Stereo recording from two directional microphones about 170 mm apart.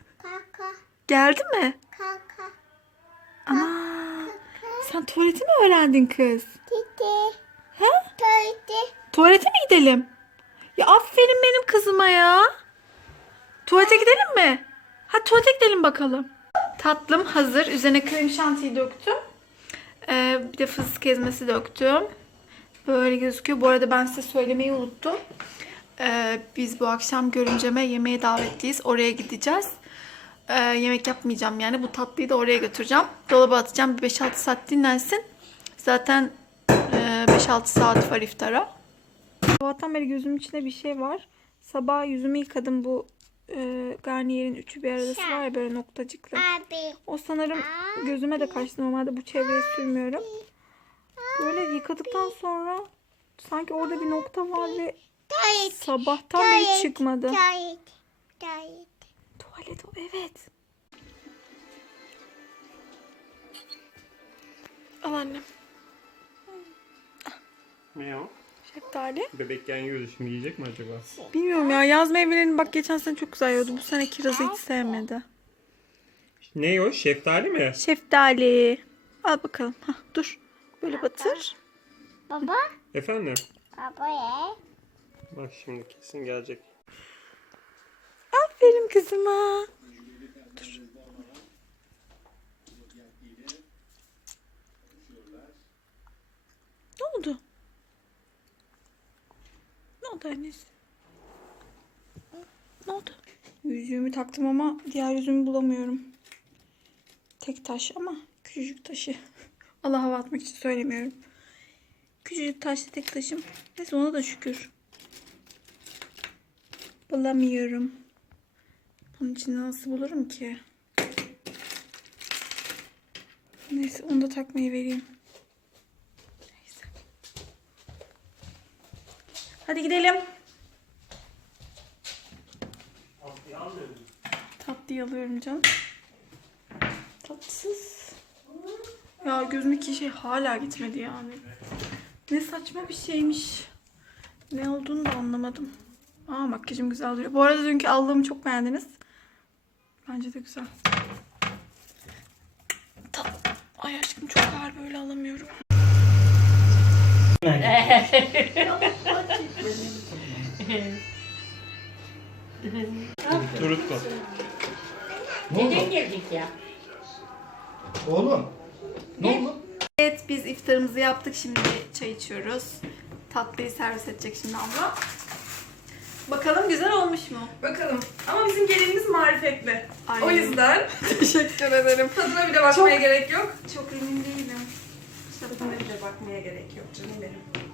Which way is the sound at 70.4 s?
45° right (ahead or behind).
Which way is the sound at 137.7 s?
10° left (ahead or behind).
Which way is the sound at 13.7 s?
15° right (ahead or behind).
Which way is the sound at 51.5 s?
45° right (ahead or behind).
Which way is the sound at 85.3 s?
50° right (ahead or behind).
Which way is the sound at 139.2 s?
Centre (ahead or behind).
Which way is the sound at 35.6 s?
5° left (ahead or behind).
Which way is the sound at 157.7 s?
10° right (ahead or behind).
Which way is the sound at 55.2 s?
35° right (ahead or behind).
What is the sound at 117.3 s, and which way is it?
A woman's voice, 5° left (ahead or behind).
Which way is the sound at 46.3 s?
45° right (ahead or behind).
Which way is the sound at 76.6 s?
70° right (ahead or behind).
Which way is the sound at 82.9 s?
50° right (ahead or behind).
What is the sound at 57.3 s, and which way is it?
Speech, 45° right (ahead or behind).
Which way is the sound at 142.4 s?
20° right (ahead or behind).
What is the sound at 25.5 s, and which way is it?
Speech, 5° right (ahead or behind).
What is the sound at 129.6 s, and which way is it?
A woman's voice, centre (ahead or behind).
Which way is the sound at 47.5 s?
45° right (ahead or behind).